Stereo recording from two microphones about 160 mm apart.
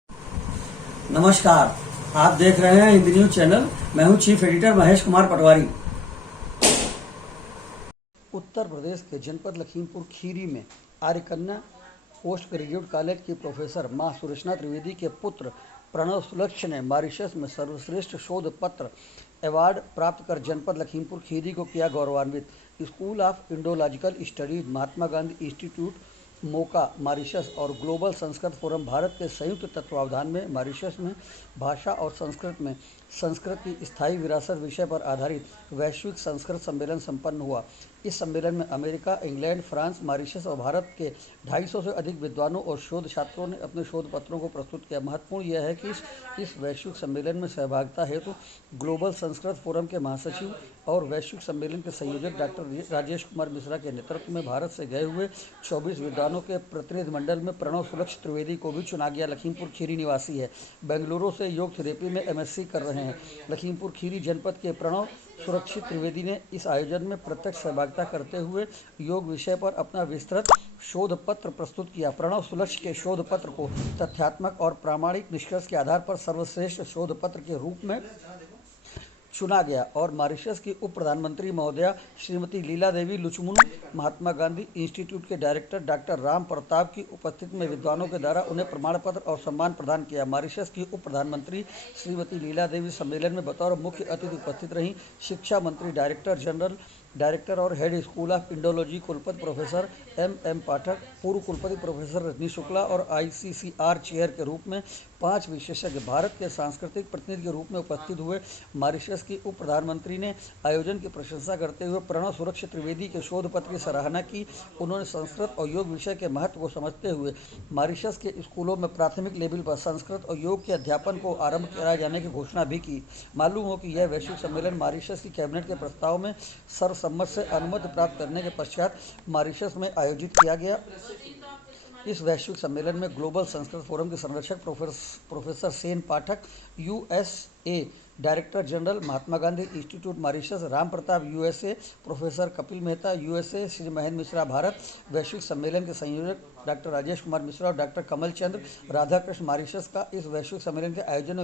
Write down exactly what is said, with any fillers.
नमस्कार, आप देख रहे हैं हिंदी न्यूज चैनल। मैं हूं चीफ एडिटर महेश कुमार पटवारी। उत्तर प्रदेश के जनपद लखीमपुर खीरी में आर्यकन्या पोस्ट ग्रेजुएट कॉलेज की प्रोफेसर मां सुरेशना त्रिवेदी के पुत्र प्रणव सुलक्ष्य ने मॉरिशस में सर्वश्रेष्ठ शोध पत्र अवार्ड प्राप्त कर जनपद लखीमपुर खीरी को किया गौरवान्वित। School of Indological studies, Mahatma Gandhi institute mocha Mauritius और ग्लोबल संस्कृत फोरम भारत के संयुक्त तत्वावधान में मॉरिशस में भाषा और संस्कृत में संस्कृत की स्थायी विरासत विषय पर आधारित वैश्विक संस्कृत सम्मेलन संपन्न हुआ। इस सम्मेलन में अमेरिका, इंग्लैंड, फ्रांस, मॉरिशस और भारत के ढाई सौ से अधिक विद्वानों और शोध छात्रों ने अपने शोध पत्रों को प्रस्तुत किया। महत्वपूर्ण यह है कि इस, इस वैश्विक सम्मेलन में सहभागिता हेतु ग्लोबल संस्कृत फोरम के महासचिव और वैश्विक सम्मेलन के संयोजक डॉक्टर राजेश कुमार मिश्रा के नेतृत्व में भारत से गए हुए चौबीस विद्वानों के प्रतिनिधिमंडल में प्रणव सुलक्ष्य त्रिवेदी को भी चुना गया। लखीमपुर खीरी निवासी है, बेंगलुरु से योग थेरेपी में एमएससी कर रहे हैं। लखीमपुर खीरी जनपद के प्रणव सुरक्षित त्रिवेदी ने इस आयोजन में प्रत्यक्ष सहभागिता करते हुए योग विषय पर अपना विस्तृत शोध पत्र प्रस्तुत किया। प्रणव सुलक्ष्य के शोध पत्र को तथ्यात्मक और प्रामाणिक निष्कर्ष के आधार पर सर्वश्रेष्ठ शोध पत्र के रूप में चुना गया और मॉरिशस की उप प्रधानमंत्री महोदया श्रीमती लीला देवी लुचमुनु, महात्मा गांधी इंस्टीट्यूट के डायरेक्टर डॉक्टर राम प्रताप की उपस्थिति में विद्वानों के द्वारा उन्हें प्रमाण पत्र और सम्मान प्रदान किया। मॉरिशस की उप प्रधानमंत्री श्रीमती लीला देवी सम्मेलन में बतौर मुख्य अतिथि उपस्थित रहीं। शिक्षा मंत्री, डायरेक्टर जनरल डायरेक्टर और हेड स्कूल ऑफ इंडोलॉजी कुलपति प्रोफेसर एम एम पाठक, पूर्व कुलपति प्रोफेसर रजनी शुक्ला और आईसीसीआर चेयर के रूप में पांच विशेषज्ञ भारत के सांस्कृतिक प्रतिनिधि के रूप में उपस्थित हुए। मॉरिशस की उप प्रधानमंत्री ने आयोजन की प्रशंसा करते हुए प्रणव सुरक्षित त्रिवेदी के शोध पत्र की सराहना की। उन्होंने संस्कृत और योग विषय के महत्व को समझते हुए मॉरिशस के स्कूलों में प्राथमिक लेवल पर संस्कृत और योग के अध्यापन को आरंभ कराए जाने की घोषणा भी की। मालूम हो कि यह वैश्विक सम्मेलन मॉरिशस की कैबिनेट के प्रस्ताव में सर्वसम्मत से अनुमति प्राप्त करने के पश्चात मॉरिशस में आयोजित किया गया। इस वैश्विक सम्मेलन में ग्लोबल संस्कृत फोरम के संरक्षक प्रोफेसर प्रोफेसर सेन पाठक, USA director general, Mahatma Gandhi institute Mauritius Ram Pratap USA, professor Kapil Mehta USA, Shri Mahendra Mishra Bharat, वैश्विक सम्मेलन के संयोजक डॉक्टर राजेश कुमार मिश्रा और डॉक्टर कमल चंद्र राधाकृष्ण मॉरिशस का इस वैश्विक सम्मेलन के आयोजन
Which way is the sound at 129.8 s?
40° left (ahead or behind).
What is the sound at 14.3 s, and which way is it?
Speech, 40° left (ahead or behind).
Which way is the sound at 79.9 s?
40° left (ahead or behind).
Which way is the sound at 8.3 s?
45° left (ahead or behind).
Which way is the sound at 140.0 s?
45° left (ahead or behind).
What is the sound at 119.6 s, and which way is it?
A man's voice, 40° left (ahead or behind).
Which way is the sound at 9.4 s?
55° left (ahead or behind).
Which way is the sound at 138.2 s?
20° left (ahead or behind).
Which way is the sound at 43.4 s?
35° left (ahead or behind).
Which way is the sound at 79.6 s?
20° left (ahead or behind).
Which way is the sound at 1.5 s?
15° right (ahead or behind).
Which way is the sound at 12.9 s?
60° left (ahead or behind).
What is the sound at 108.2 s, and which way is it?
A man's voice, 45° left (ahead or behind).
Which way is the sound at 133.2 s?
40° left (ahead or behind).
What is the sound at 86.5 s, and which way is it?
Speech, 40° left (ahead or behind).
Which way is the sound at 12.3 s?
20° left (ahead or behind).